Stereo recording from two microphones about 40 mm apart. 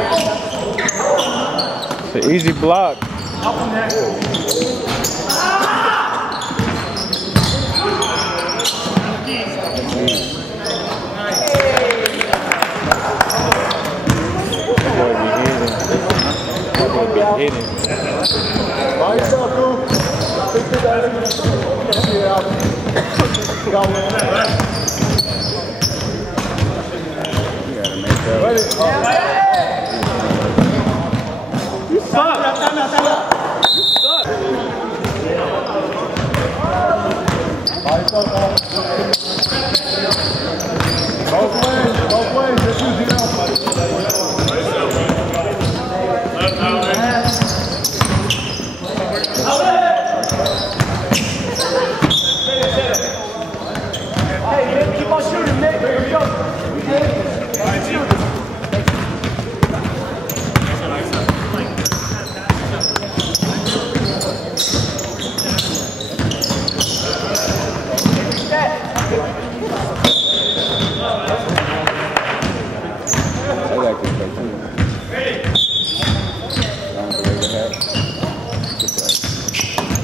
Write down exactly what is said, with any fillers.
It's an easy block. Hitting. You suck. Both ways, both ways, just use it out.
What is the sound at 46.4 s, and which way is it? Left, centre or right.
Basketball bounce, centre.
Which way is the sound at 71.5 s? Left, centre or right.
Left.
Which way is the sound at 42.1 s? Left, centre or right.
Left.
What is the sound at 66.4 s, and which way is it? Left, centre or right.
Basketball bounce, centre.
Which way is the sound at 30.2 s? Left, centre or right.
Centre.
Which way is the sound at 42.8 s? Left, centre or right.
Centre.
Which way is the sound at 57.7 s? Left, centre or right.
Centre.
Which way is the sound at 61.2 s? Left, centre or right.
Centre.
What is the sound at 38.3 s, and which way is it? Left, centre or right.
Speech, centre.